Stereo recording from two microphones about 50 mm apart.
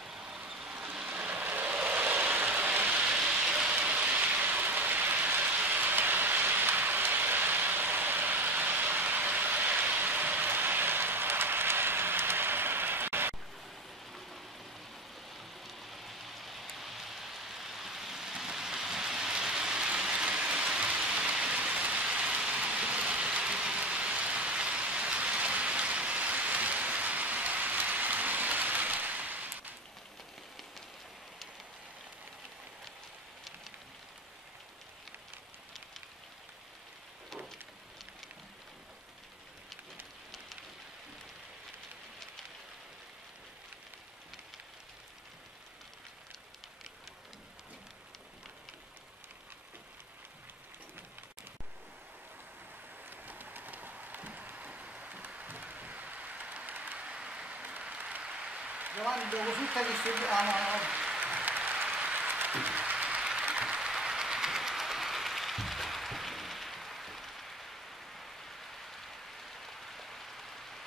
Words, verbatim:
Zaman dokuzu tek işledi ama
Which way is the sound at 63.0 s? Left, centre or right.
Centre.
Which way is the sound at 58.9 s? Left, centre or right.
Centre.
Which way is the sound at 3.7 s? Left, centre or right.
Right.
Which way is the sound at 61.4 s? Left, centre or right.
Right.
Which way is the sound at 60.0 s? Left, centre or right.
Right.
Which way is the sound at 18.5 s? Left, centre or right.
Centre.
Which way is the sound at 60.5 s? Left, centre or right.
Centre.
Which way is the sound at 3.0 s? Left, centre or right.
Right.